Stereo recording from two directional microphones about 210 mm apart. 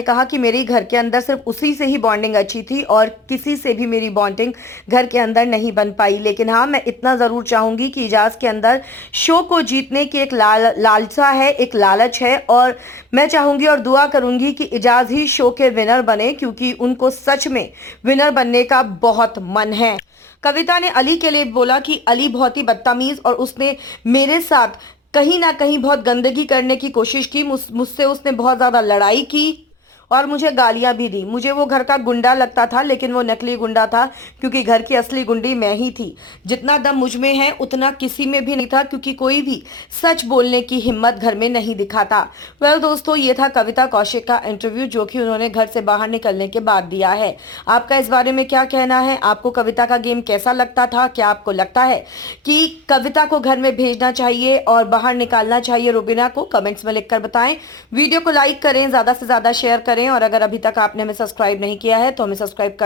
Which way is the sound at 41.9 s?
20° left (ahead or behind).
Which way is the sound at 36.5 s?
35° left (ahead or behind).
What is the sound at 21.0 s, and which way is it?
A woman's voice, 15° left (ahead or behind).